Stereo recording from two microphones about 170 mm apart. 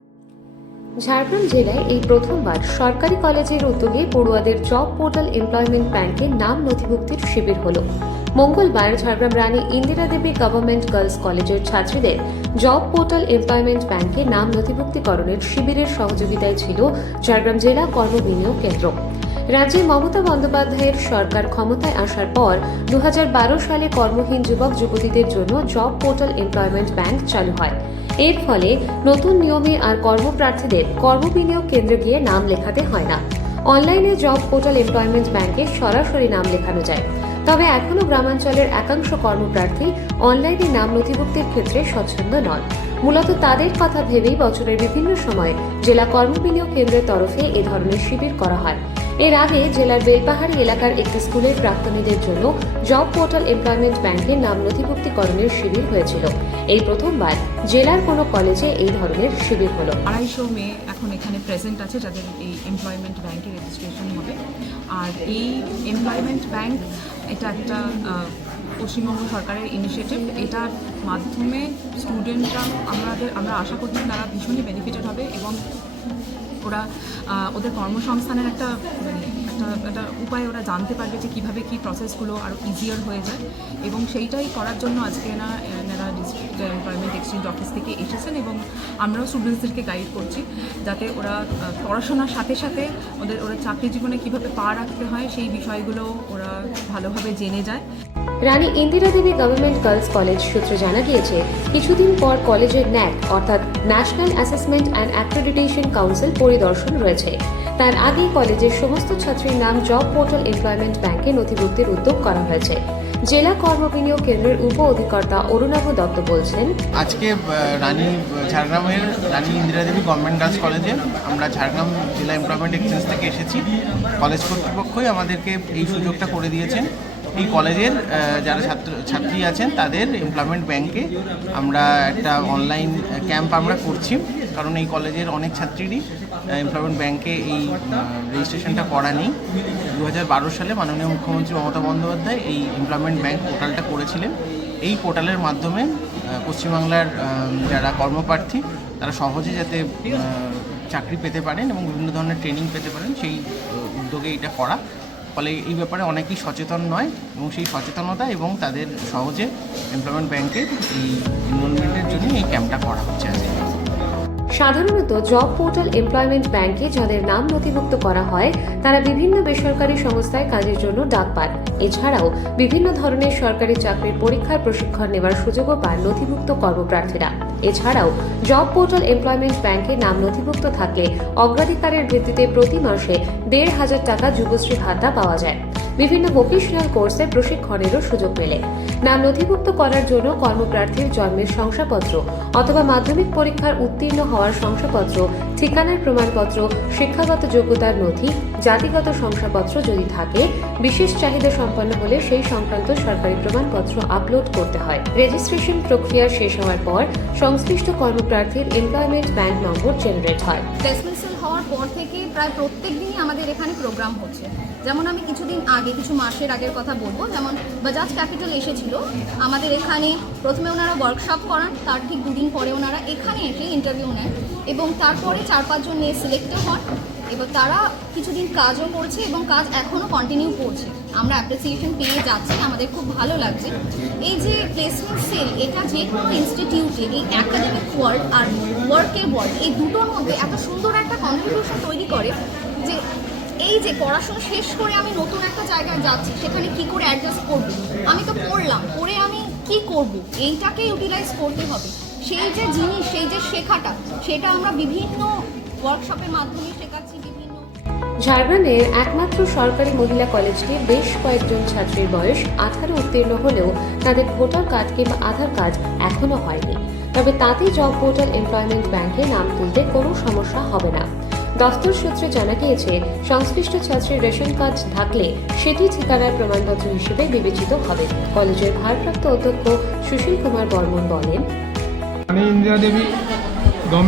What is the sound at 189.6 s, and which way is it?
Speech, 15° left (ahead or behind).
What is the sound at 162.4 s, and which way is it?
Speech, centre (ahead or behind).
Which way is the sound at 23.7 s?
20° left (ahead or behind).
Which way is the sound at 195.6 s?
20° left (ahead or behind).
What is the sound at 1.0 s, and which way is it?
A woman's voice, 20° left (ahead or behind).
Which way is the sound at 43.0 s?
20° left (ahead or behind).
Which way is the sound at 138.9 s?
5° left (ahead or behind).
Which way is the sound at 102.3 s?
20° left (ahead or behind).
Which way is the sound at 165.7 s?
15° left (ahead or behind).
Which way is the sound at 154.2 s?
5° left (ahead or behind).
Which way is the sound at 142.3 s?
5° left (ahead or behind).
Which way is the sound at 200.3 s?
20° left (ahead or behind).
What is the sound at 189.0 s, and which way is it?
A woman's voice, 20° left (ahead or behind).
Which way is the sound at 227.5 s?
35° right (ahead or behind).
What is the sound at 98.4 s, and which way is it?
A woman's voice, 20° left (ahead or behind).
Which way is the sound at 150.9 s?
Centre (ahead or behind).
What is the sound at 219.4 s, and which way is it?
A woman's voice, 25° right (ahead or behind).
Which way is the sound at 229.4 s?
30° right (ahead or behind).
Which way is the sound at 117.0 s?
Centre (ahead or behind).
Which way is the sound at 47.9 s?
20° left (ahead or behind).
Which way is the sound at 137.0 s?
5° left (ahead or behind).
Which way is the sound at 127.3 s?
5° left (ahead or behind).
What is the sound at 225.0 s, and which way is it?
A woman's voice, 30° right (ahead or behind).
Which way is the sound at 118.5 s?
Centre (ahead or behind).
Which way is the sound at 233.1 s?
30° right (ahead or behind).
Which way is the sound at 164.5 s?
20° left (ahead or behind).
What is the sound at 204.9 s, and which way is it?
Speech, 20° left (ahead or behind).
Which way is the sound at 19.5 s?
20° left (ahead or behind).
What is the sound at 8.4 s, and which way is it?
A woman's voice, 20° left (ahead or behind).